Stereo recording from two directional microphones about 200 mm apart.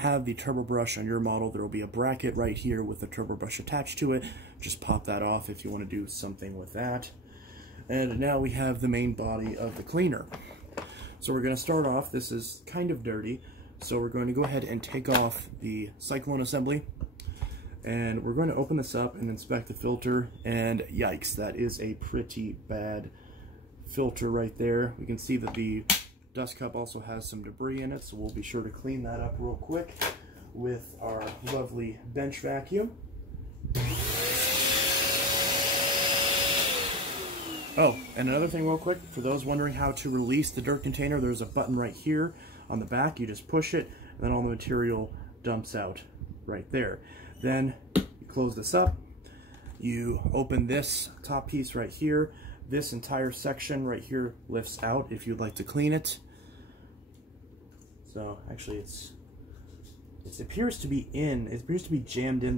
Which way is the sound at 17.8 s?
55° right (ahead or behind).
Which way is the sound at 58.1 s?
40° right (ahead or behind).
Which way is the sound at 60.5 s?
35° right (ahead or behind).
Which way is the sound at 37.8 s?
60° right (ahead or behind).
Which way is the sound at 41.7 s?
50° right (ahead or behind).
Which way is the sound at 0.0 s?
60° right (ahead or behind).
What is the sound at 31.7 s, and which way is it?
Speech, 50° right (ahead or behind).